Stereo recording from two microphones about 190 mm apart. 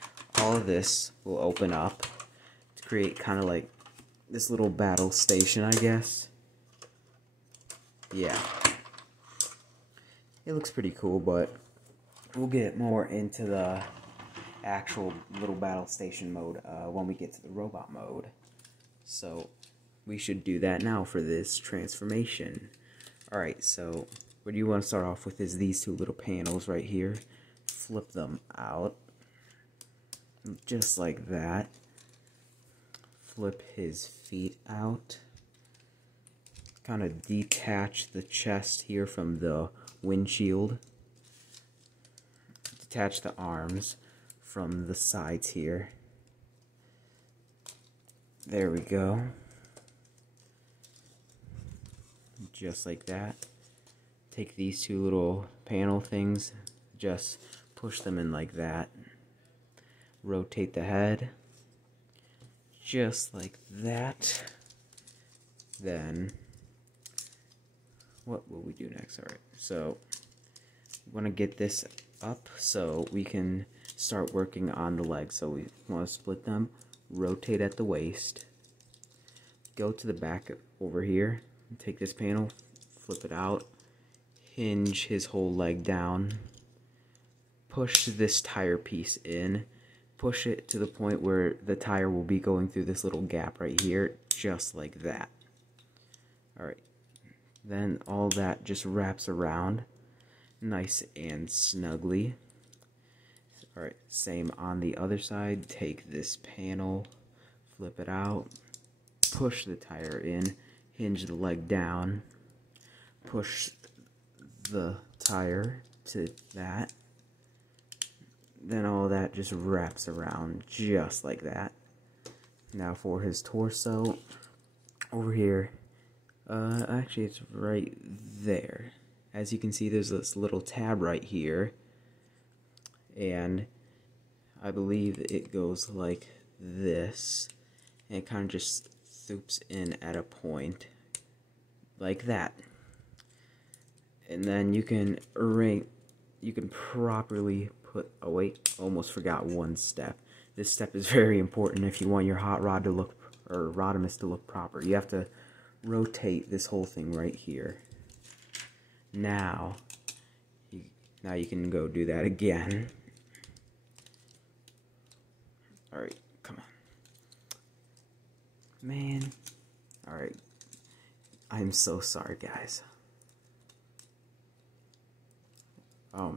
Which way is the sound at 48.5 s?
10° right (ahead or behind).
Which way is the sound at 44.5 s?
10° right (ahead or behind).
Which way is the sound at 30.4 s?
15° right (ahead or behind).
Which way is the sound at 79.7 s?
10° right (ahead or behind).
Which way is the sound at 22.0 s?
10° right (ahead or behind).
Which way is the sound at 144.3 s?
5° right (ahead or behind).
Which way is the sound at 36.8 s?
10° right (ahead or behind).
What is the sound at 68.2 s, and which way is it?
Speech, 10° right (ahead or behind).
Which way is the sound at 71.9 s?
10° right (ahead or behind).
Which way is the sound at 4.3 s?
20° right (ahead or behind).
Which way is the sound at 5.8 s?
10° right (ahead or behind).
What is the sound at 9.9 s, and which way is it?
Speech, 15° right (ahead or behind).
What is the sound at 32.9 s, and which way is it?
Speech, 5° right (ahead or behind).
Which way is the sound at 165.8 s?
Centre (ahead or behind).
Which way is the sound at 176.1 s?
25° right (ahead or behind).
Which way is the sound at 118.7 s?
10° right (ahead or behind).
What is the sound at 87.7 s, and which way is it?
Speech, 5° right (ahead or behind).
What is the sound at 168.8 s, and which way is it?
Speech, 10° right (ahead or behind).